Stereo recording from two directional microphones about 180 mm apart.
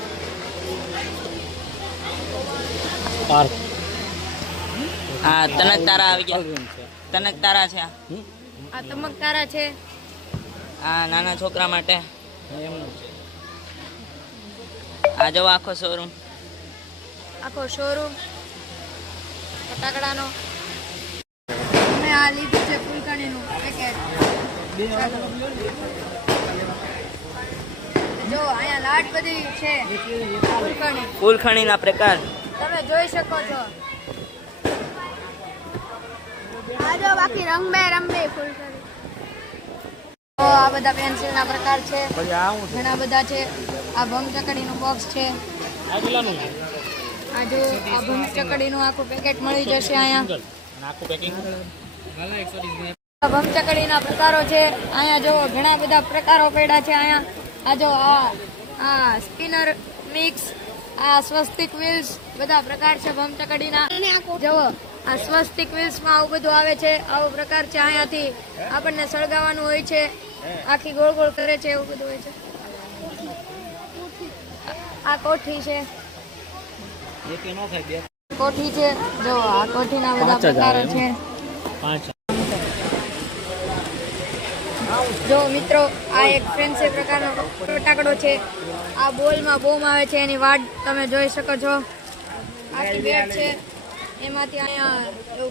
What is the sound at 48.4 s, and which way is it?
Speech, 70° left (ahead or behind).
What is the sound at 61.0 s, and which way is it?
Speech, 50° left (ahead or behind).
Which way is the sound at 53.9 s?
10° left (ahead or behind).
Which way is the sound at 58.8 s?
60° left (ahead or behind).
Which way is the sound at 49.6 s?
40° left (ahead or behind).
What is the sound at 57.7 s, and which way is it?
Speech, 40° left (ahead or behind).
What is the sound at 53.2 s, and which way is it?
Speech, centre (ahead or behind).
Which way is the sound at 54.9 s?
25° left (ahead or behind).